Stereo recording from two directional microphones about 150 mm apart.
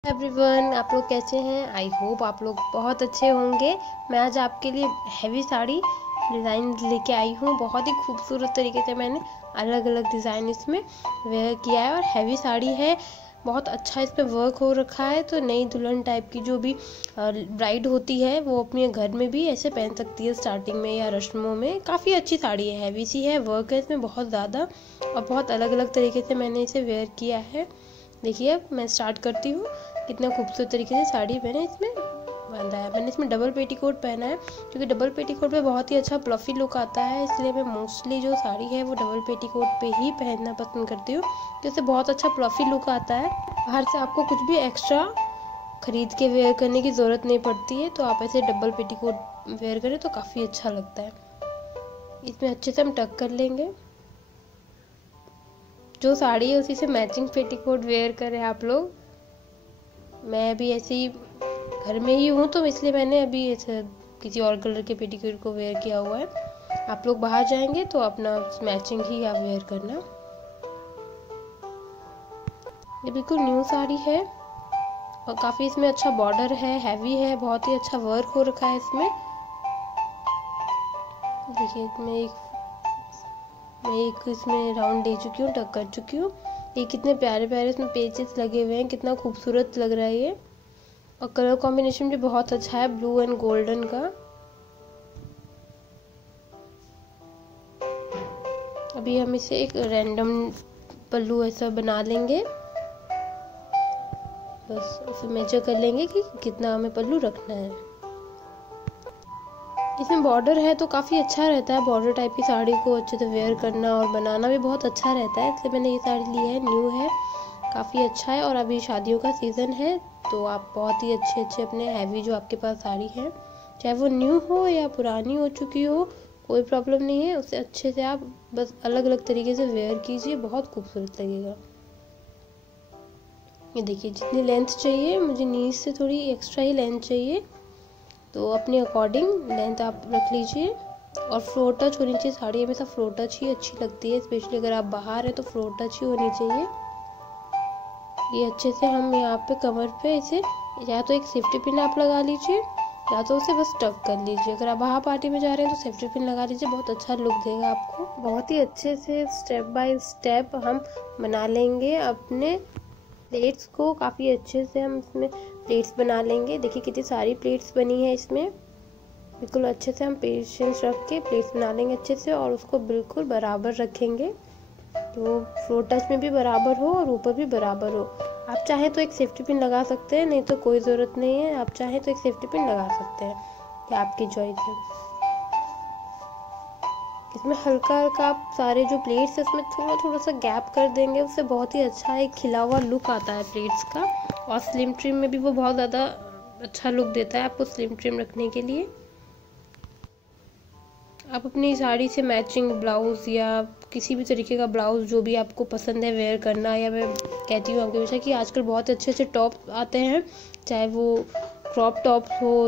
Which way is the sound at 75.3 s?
20° left (ahead or behind).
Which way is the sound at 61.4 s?
40° left (ahead or behind).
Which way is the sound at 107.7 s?
30° left (ahead or behind).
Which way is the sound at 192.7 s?
25° left (ahead or behind).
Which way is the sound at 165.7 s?
15° left (ahead or behind).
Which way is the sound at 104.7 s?
35° left (ahead or behind).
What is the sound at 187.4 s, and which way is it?
A woman's voice, 15° left (ahead or behind).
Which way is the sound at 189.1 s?
15° left (ahead or behind).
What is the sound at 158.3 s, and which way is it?
A woman's voice, 20° left (ahead or behind).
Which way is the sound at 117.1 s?
40° left (ahead or behind).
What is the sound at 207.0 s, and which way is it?
Speech, 40° left (ahead or behind).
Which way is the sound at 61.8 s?
25° left (ahead or behind).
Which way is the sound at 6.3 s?
15° left (ahead or behind).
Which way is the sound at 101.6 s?
30° left (ahead or behind).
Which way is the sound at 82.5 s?
35° left (ahead or behind).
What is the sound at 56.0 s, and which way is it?
A woman's voice, 20° left (ahead or behind).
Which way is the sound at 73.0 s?
20° left (ahead or behind).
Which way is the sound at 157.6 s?
35° left (ahead or behind).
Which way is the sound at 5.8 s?
35° left (ahead or behind).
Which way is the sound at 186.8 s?
35° left (ahead or behind).